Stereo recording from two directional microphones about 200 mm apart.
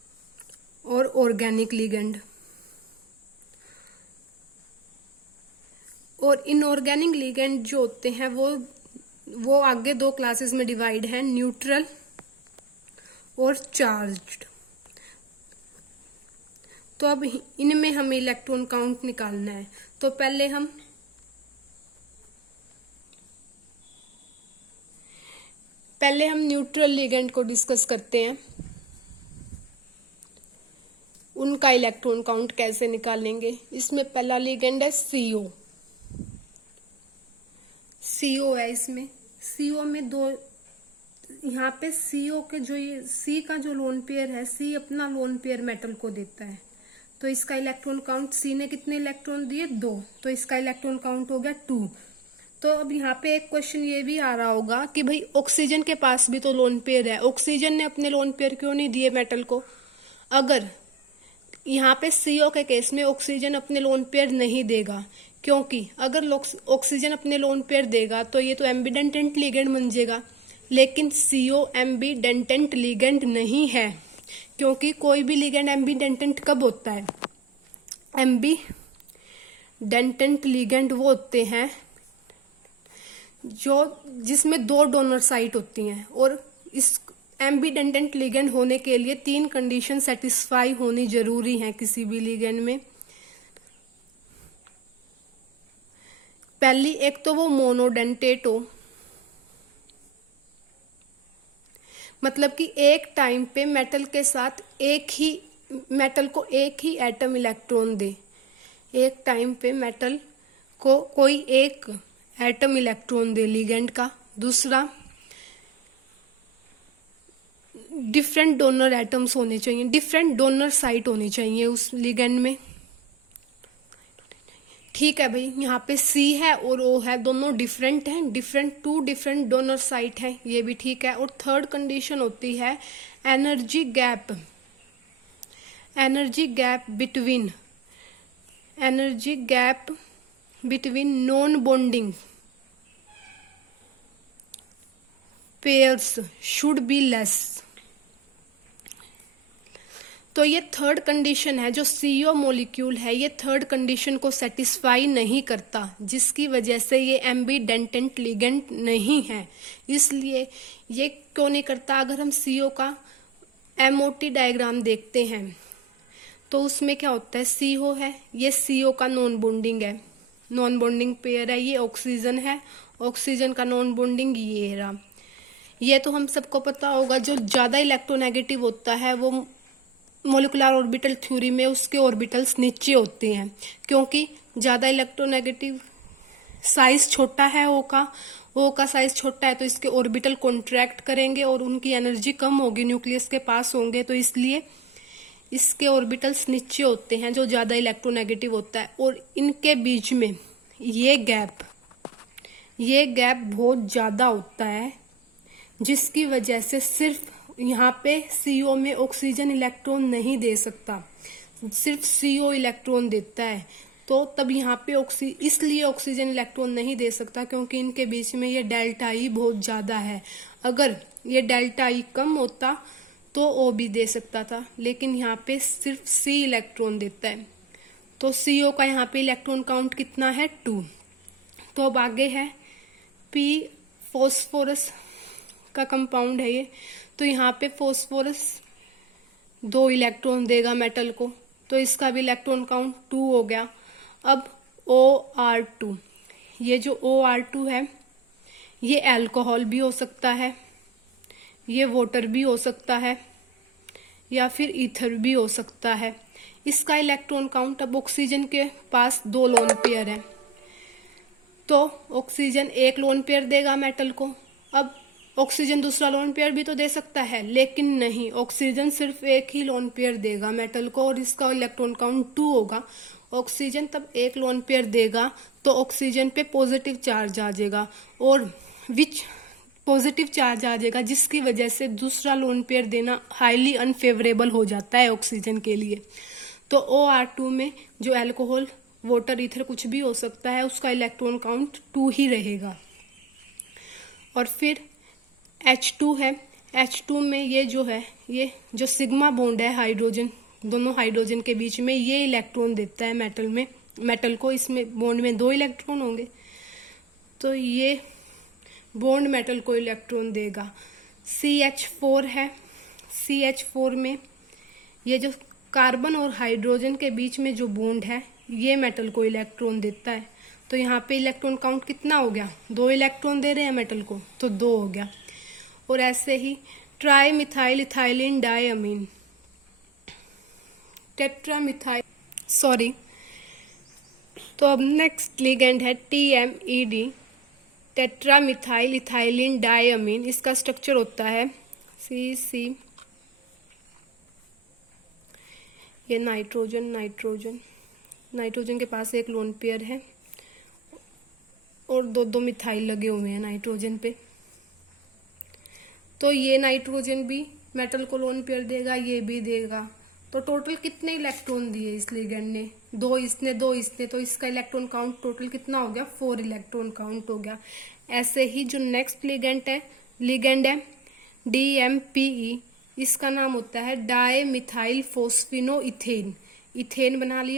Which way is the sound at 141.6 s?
35° right (ahead or behind).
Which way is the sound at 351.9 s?
40° right (ahead or behind).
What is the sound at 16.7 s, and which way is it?
A woman's voice, 50° right (ahead or behind).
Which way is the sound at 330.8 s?
40° right (ahead or behind).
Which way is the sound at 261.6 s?
30° right (ahead or behind).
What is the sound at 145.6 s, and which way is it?
A woman's voice, 40° right (ahead or behind).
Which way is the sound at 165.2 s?
45° right (ahead or behind).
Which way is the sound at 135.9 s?
40° right (ahead or behind).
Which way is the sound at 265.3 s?
35° right (ahead or behind).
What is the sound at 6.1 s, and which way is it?
A woman's voice, 50° right (ahead or behind).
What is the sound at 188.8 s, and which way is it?
Speech, 40° right (ahead or behind).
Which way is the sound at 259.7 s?
45° right (ahead or behind).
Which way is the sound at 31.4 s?
25° right (ahead or behind).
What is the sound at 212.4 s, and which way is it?
A woman's voice, 40° right (ahead or behind).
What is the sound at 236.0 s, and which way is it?
Speech, 30° right (ahead or behind).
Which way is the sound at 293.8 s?
40° right (ahead or behind).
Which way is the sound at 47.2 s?
55° right (ahead or behind).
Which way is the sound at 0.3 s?
50° right (ahead or behind).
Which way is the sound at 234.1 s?
35° right (ahead or behind).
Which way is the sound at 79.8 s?
35° right (ahead or behind).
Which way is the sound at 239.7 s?
35° right (ahead or behind).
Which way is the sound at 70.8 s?
35° right (ahead or behind).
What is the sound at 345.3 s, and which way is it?
A woman's voice, 40° right (ahead or behind).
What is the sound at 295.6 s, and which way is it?
A woman's voice, 35° right (ahead or behind).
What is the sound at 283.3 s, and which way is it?
A woman's voice, 40° right (ahead or behind).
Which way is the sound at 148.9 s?
35° right (ahead or behind).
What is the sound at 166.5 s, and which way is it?
Speech, 35° right (ahead or behind).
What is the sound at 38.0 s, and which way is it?
A woman's voice, 35° right (ahead or behind).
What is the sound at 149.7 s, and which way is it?
A woman's voice, 40° right (ahead or behind).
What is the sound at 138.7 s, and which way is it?
A woman's voice, 40° right (ahead or behind).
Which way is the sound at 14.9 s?
55° right (ahead or behind).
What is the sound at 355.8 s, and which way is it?
Speech, 40° right (ahead or behind).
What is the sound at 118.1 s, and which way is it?
A woman's voice, 35° right (ahead or behind).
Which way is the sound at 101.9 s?
35° right (ahead or behind).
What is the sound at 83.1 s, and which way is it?
A woman's voice, 40° right (ahead or behind).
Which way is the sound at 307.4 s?
35° right (ahead or behind).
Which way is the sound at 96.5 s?
40° right (ahead or behind).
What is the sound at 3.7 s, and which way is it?
Sniff, 50° right (ahead or behind).